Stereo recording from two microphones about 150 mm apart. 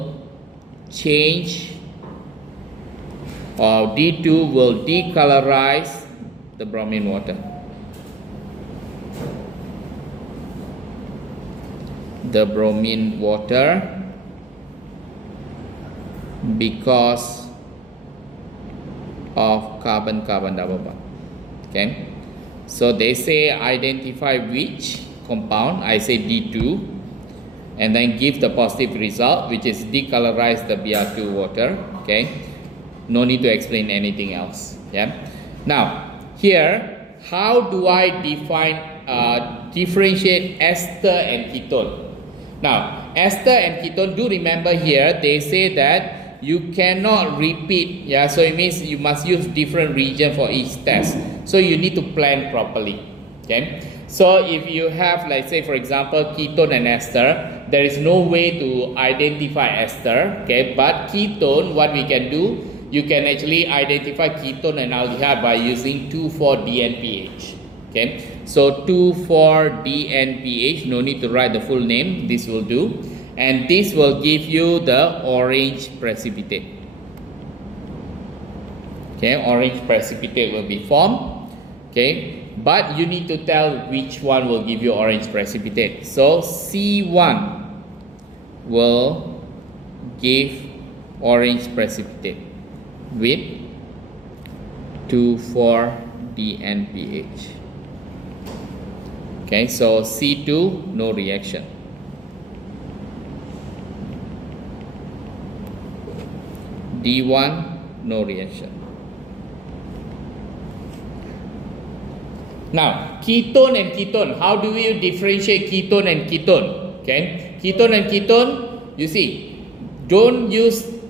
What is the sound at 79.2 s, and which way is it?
Speech, 25° right (ahead or behind).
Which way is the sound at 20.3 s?
25° right (ahead or behind).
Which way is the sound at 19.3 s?
25° right (ahead or behind).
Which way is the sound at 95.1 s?
25° right (ahead or behind).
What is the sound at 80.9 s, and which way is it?
A man's voice, 25° right (ahead or behind).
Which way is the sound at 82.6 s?
25° right (ahead or behind).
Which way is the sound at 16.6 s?
25° right (ahead or behind).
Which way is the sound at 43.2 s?
30° right (ahead or behind).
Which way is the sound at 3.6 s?
25° right (ahead or behind).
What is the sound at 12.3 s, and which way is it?
Mantra, 25° right (ahead or behind).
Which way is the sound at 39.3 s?
25° right (ahead or behind).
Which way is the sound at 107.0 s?
25° right (ahead or behind).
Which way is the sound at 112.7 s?
25° right (ahead or behind).